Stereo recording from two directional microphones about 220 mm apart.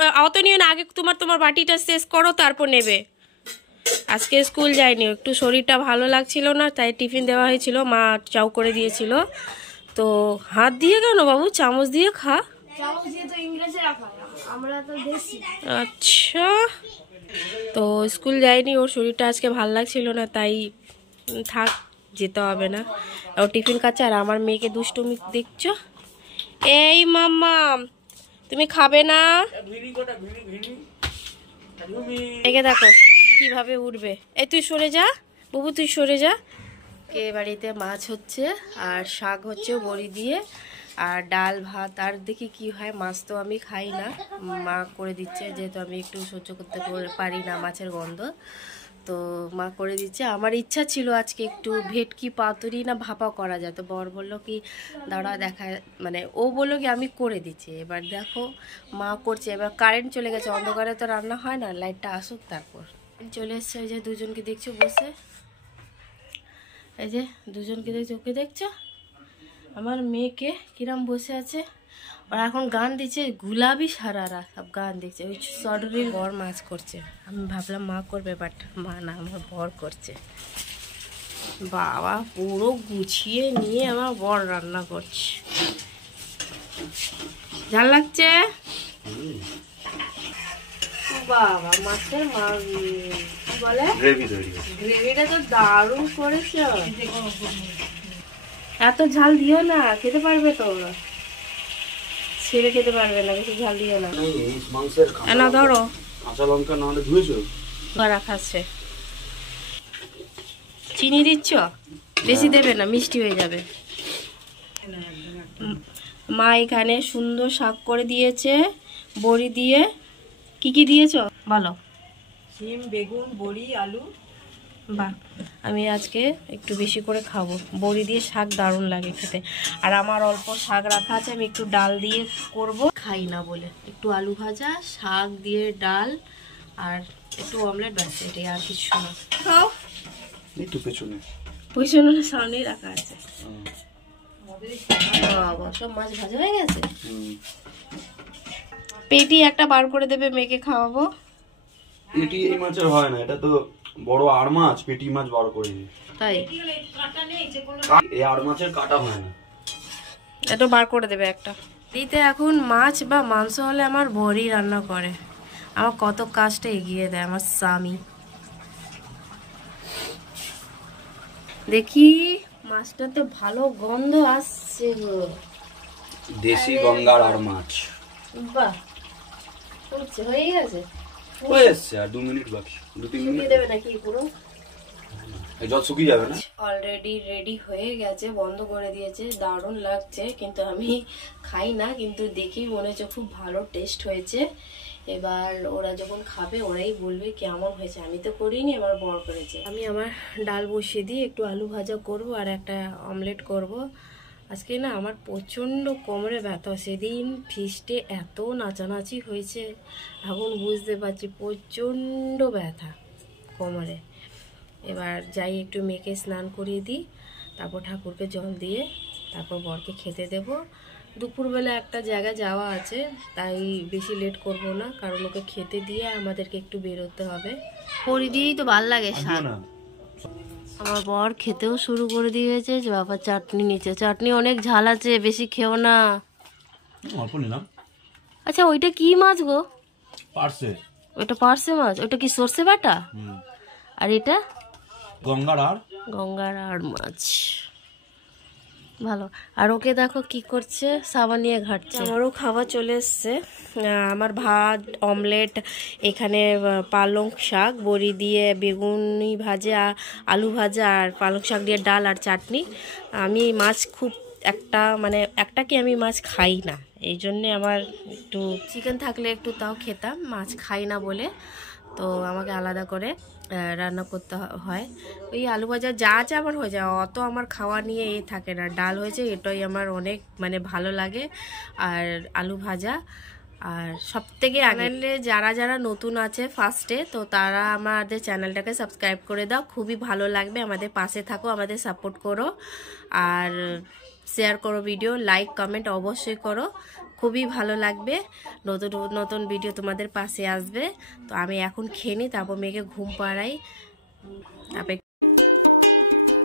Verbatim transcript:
অত নিয়ে না, আগে তোমার তোমার বাটিটা শেষ করো তারপর নেবে। আজকে স্কুল যায়নি, একটু শরীরটা ভালো লাগছিল না, তাই টিফিন দেওয়া হয়েছিল, মা চাউ করে দিয়েছিল। তো হাত দিয়ে কেন বাবু, চামচ দিয়ে খা। আচ্ছা, তো স্কুল যায়নি, ওর শরীরটা আজকে ভালো লাগছিল না, তাই থাক, যেতে হবে না। ও টিফিন খাচ্ছে আর আমার মেয়েকে দুষ্টুমি দেখছো। এই মাম্মা তুমি খাবে না? একে দেখো কিভাবে উঠবে। এই তুই সরে যা বাবু, তুই সরে যা। কে বাড়িতে মাছ হচ্ছে আর শাক হচ্ছে বড়ি দিয়ে, আর ডাল ভাত, আর দেখি কি হয়। মাছ তো আমি খাই না, মা করে দিচ্ছে, যেহেতু আমি একটু সহ্য করতে পারি না মাছের গন্ধ, তো মা করে দিচ্ছে। আমার ইচ্ছা ছিল আজকে একটু ভেটকি পাতুরি না ভাপা করা যায়, তো বর বললো কি দাঁড়া দেখা, মানে ও বললো কি আমি করে দিচ্ছি। এবার দেখো মা করছে, এবার কারেন্ট চলে গেছে, অন্ধকারে তো রান্না হয় না, লাইটটা আসুক তারপর। চলে এসছে, ওই যে দুজনকে দেখছো বসে, এই যে দুজনকে দেখছো, ওকে দেখছো আমার মেয়েকে কিরম বসে আছে। আর এখন গান দিচ্ছে, গুলাবি সারারা সব গান দিচ্ছে। ওই সররির বর মাছ করছে, আমি ভাবলাম মা করবে, বাট মা না, আমার বর করছে। বাবা পুরো গুছিয়ে নিয়ে আমার বর রান্না করছে। ঝাল লাগছে বাবা, মাছের কি বলে গ্রেভিটা তো দারুণ করেছে। এত ঝাল দিও না, খেতে পারবে তো, ছেড়ে খেতে পারবে না, কিছু ঝাল দিও না। না ধরো কাঁচা লঙ্কা না হলে ধুয়েছো রাখাচ্ছে। চিনি দিচ্ছ, বেশি দেবে না, মিষ্টি হয়ে যাবে। মা এখানে সুন্দর শাক করে দিয়েছে বড়ি দিয়ে। কি কি দিয়েছ বলো? সিম, বেগুন, বড়ি, আলু। বাহ, আমি আজকে একটু বেশি করে খাবো, বড়ি দিয়ে শাক দারুণ লাগে খেতে। আর আমার অল্প শাক রাখা আছে, আমি একটু ডাল দিয়ে করব, খাই না বলে একটু আলু ভাজা, শাক দিয়ে ডাল আর একটু অমলেট, ব্যাস এটাই, আর কিছু না। খাও একটু পেছনে পেছনে সামনে রাখা আছে। বাবা সব মাছ ভাজা হয়ে গেছে। পেটি একটা বার করে দেবে, মেয়েকে খাওয়াবো। পেটি এই মাছের হয় না, এটা তো বড় আর মাছ, পেটি মাছ বার করে দিই। তাই এই আর মাছের কাটা হয় না, এটা বার করে দেবে একটা। এইতে এখন মাছ বা মাংস হলে আমার বড়ি রান্না করে, আমার কত কাজটা এগিয়ে দেয় আমার স্বামী। দেখি মাছটা তো ভালো গন্ধ আসছে গো, দেশি গঙ্গার আর মাছ। বাহ, হচ্ছে হয়ে গেছে, হয়ে যাচ্ছে, আর দু মিনিট বাকি, দু তিন মিনিট দেবে নাকি পুরো? জল শুকিয়ে যাবে না? অলরেডি রেডি হয়ে গেছে, বন্ধ করে দিয়েছে, দারুণ লাগছে। কিন্তু আমি খাই না, কিন্তু দেখেই মনে হচ্ছে খুব ভালো টেস্ট হয়েছে। এবার ওরা যখন খাবে ওরাই বলবে কেমন হয়েছে। আমি তো করিনি, আমার বর করেছে। আমি আমার ডাল বসিয়ে দিয়ে একটু আলু ভাজা করব আর একটা অমলেট করব। আজকে না আমার প্রচণ্ড কোমরে ব্যথা। সেদিন ফিস্টে এত নাচানাচি হয়েছে, এখন বুঝতে পারছি প্রচণ্ড ব্যথা কোমরে। এবার যাই একটু মেয়েকে স্নান করিয়ে দিই, তারপর ঠাকুরকে জল দিয়ে তারপর বরকে খেতে দেব। দুপুরবেলা একটা জায়গায় যাওয়া আছে, তাই বেশি লেট করব না, কারণ ওকে খেতে দিয়ে আমাদেরকে একটু বেরোতে হবে। পরি দিয়েই তো ভাল লাগে। আমার বর খেতেও শুরু করে দিয়েছে। যে বাবা চাটনি নিচে, চাটনি অনেক ঝাল আছে, বেশি খেও না। অল্প নিলাম। আচ্ছা ওইটা কি মাছ গো? পার্সে। ওইটা পার্সে মাছ? ওইটা কি সর্ষে বাটা? আর এটা গঙ্গার আর গঙ্গার আর মাছ। ভালো। আর ওকে দেখো কি করছে, সাবান নিয়ে ঘাটছে। আমারও খাওয়া চলে এসছে। আমার ভাত, অমলেট, এখানে পালং শাক, বড়ি দিয়ে বেগুনি ভাজা, আলু ভাজা, আর পালং শাক দিয়ে ডাল আর চাটনি। আমি মাছ খুব একটা মানে একটা কি আমি মাছ খাই না, এই জন্যে আমার একটু চিকেন থাকলে একটু তাও খেতাম, মাছ খাই না বলে তো আমাকে আলাদা করে রান্না করতে হয়। ওই আলু ভাজা যা আছে আমার হয়ে যায়, অত আমার খাওয়া নিয়ে এ থাকে না। ডাল হয়েছে, এটাই আমার অনেক মানে ভালো লাগে, আর আলু ভাজা। আর সব থেকে চ্যানেলে যারা যারা নতুন আছে ফার্স্টে, তো তারা আমাদের চ্যানেলটাকে সাবস্ক্রাইব করে দাও, খুবই ভালো লাগবে। আমাদের পাশে থাকো, আমাদের সাপোর্ট করো, আর শেয়ার করো ভিডিও, লাইক কমেন্ট অবশ্যই করো, খুবই ভালো লাগবে। নতুন নতুন ভিডিও তোমাদের পাশে আসবে। তো আমি এখন খেয়ে নিই, তারপর মেয়েকে ঘুম পাড়াই। তারপর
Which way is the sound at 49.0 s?
15° left (ahead or behind).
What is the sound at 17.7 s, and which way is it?
Speech, 20° left (ahead or behind).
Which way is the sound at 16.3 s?
5° right (ahead or behind).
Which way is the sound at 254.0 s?
25° left (ahead or behind).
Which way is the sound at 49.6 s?
Centre (ahead or behind).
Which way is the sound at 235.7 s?
15° left (ahead or behind).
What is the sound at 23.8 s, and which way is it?
Speech, 25° left (ahead or behind).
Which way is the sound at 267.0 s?
5° right (ahead or behind).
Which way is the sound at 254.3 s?
45° left (ahead or behind).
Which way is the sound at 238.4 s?
10° left (ahead or behind).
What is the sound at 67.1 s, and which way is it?
A woman's voice, 25° left (ahead or behind).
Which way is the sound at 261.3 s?
20° left (ahead or behind).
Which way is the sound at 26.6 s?
5° right (ahead or behind).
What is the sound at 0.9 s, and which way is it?
Speech, 20° left (ahead or behind).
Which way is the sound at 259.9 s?
50° left (ahead or behind).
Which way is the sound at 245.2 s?
35° right (ahead or behind).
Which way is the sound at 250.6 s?
10° left (ahead or behind).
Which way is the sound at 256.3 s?
Centre (ahead or behind).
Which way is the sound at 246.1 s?
15° left (ahead or behind).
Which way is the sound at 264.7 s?
50° left (ahead or behind).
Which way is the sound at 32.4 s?
5° right (ahead or behind).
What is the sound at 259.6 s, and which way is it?
A woman's voice, 10° left (ahead or behind).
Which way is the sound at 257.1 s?
20° left (ahead or behind).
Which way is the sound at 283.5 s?
5° right (ahead or behind).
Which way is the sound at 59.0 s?
Centre (ahead or behind).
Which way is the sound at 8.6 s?
20° left (ahead or behind).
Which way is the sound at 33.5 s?
50° left (ahead or behind).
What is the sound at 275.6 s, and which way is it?
Speech, 5° right (ahead or behind).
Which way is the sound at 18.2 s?
5° right (ahead or behind).